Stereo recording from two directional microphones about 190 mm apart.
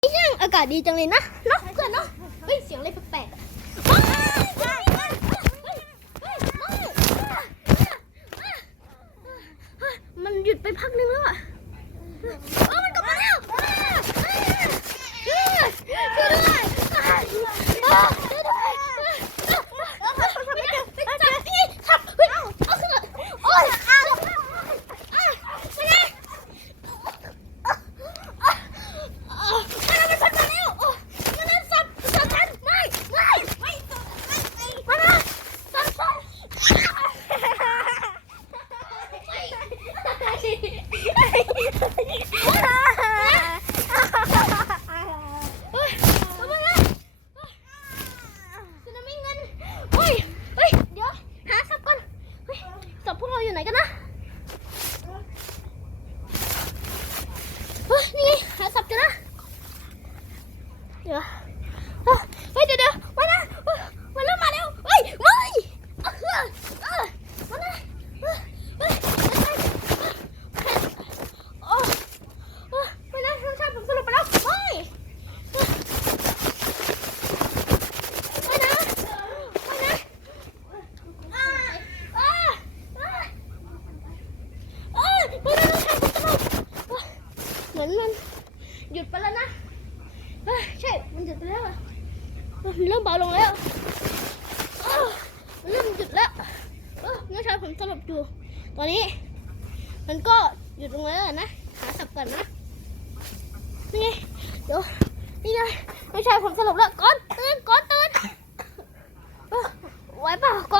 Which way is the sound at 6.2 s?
30° left (ahead or behind).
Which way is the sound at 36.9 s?
30° left (ahead or behind).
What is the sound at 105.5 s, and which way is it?
A child's voice, centre (ahead or behind).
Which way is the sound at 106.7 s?
25° left (ahead or behind).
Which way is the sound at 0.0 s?
40° left (ahead or behind).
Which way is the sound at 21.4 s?
30° left (ahead or behind).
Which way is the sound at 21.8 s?
20° left (ahead or behind).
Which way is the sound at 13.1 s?
55° left (ahead or behind).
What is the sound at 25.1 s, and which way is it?
Dog, 40° right (ahead or behind).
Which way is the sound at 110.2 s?
10° left (ahead or behind).